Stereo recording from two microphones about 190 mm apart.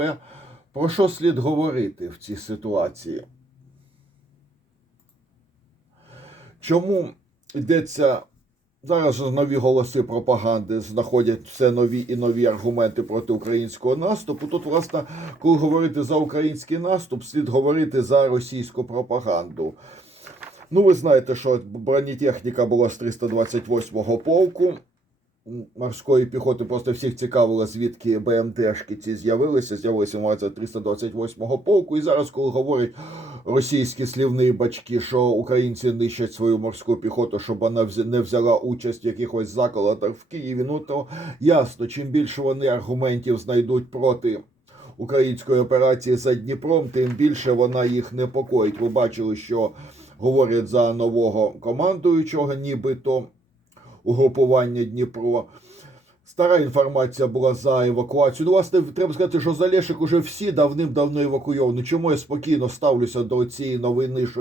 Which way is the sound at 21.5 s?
40° right (ahead or behind).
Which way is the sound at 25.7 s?
35° right (ahead or behind).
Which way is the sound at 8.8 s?
35° right (ahead or behind).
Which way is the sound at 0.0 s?
30° right (ahead or behind).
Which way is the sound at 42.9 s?
35° right (ahead or behind).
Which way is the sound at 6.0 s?
30° right (ahead or behind).